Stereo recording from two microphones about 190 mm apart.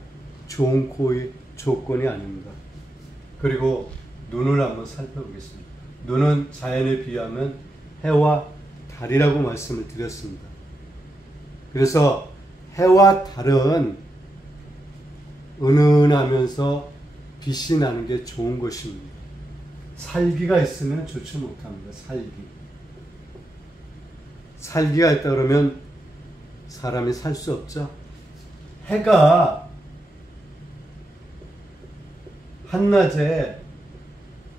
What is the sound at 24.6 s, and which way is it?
Speech, 15° left (ahead or behind).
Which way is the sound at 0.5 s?
15° left (ahead or behind).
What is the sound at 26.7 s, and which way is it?
Speech, 20° left (ahead or behind).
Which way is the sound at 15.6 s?
20° left (ahead or behind).